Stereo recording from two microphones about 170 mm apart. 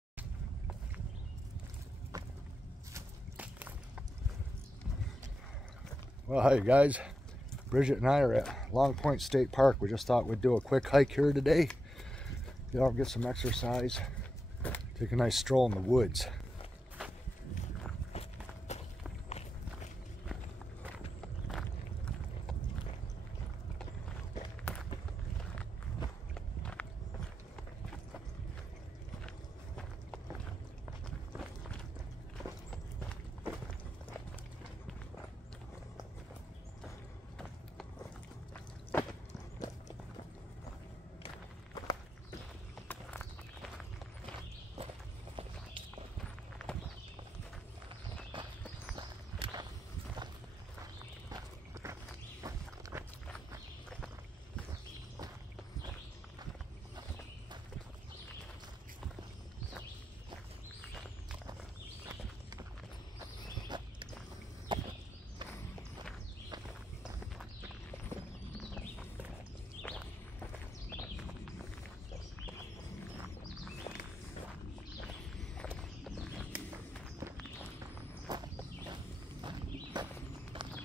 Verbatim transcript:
Well, hi guys, Bridget and I are at Long Point State Park. We just thought we'd do a quick hike here today, get out, get some exercise, take a nice stroll in the woods.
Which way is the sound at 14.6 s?
10° left (ahead or behind).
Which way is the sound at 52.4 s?
20° right (ahead or behind).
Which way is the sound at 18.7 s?
40° left (ahead or behind).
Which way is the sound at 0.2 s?
10° right (ahead or behind).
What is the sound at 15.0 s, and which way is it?
Speech, centre (ahead or behind).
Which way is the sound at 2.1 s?
20° right (ahead or behind).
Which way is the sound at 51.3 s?
15° right (ahead or behind).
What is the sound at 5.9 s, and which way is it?
Speech, 5° right (ahead or behind).